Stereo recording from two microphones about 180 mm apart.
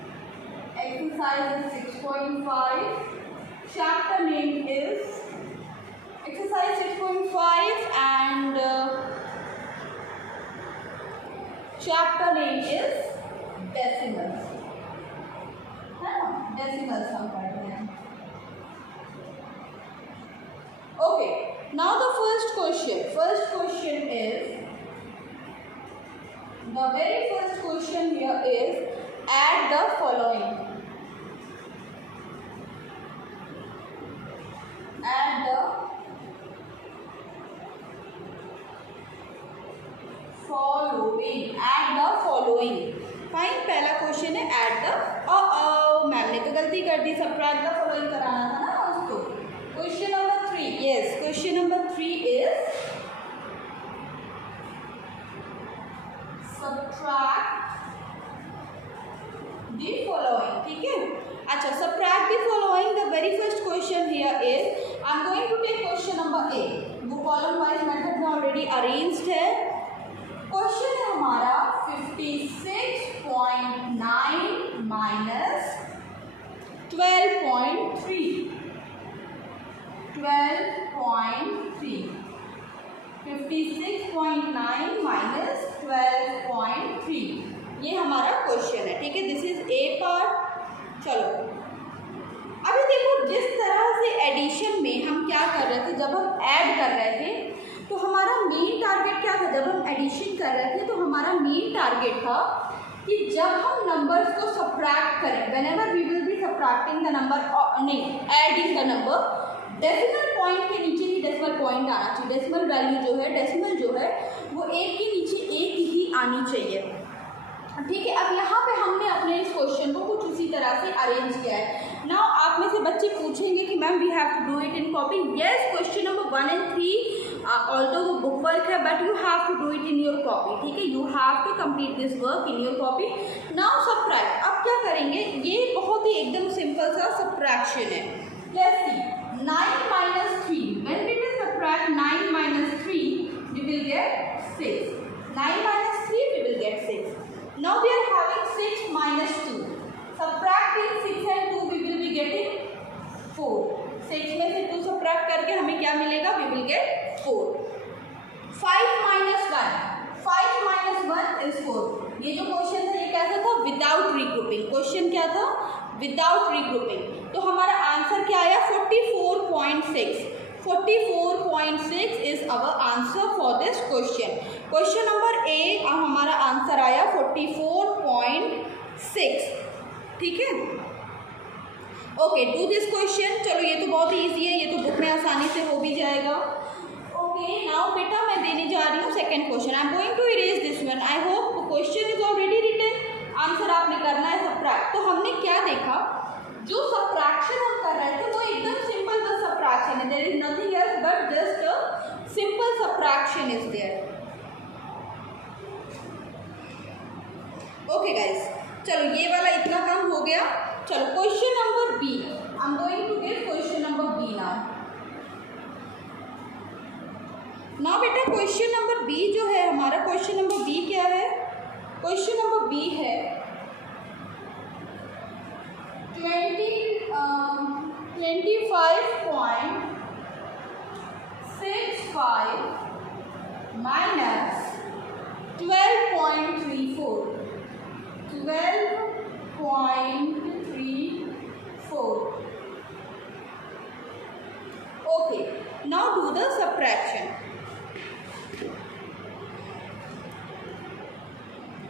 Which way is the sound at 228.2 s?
25° right (ahead or behind).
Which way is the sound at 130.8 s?
10° left (ahead or behind).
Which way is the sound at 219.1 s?
40° right (ahead or behind).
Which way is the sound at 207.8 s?
40° right (ahead or behind).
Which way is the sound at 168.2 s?
35° right (ahead or behind).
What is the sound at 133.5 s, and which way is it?
A woman's voice, 25° left (ahead or behind).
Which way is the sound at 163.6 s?
40° right (ahead or behind).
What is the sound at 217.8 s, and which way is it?
A woman's voice, 50° right (ahead or behind).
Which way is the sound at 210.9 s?
30° right (ahead or behind).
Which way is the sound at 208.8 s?
55° right (ahead or behind).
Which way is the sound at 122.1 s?
30° left (ahead or behind).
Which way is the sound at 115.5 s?
15° left (ahead or behind).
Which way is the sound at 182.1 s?
45° right (ahead or behind).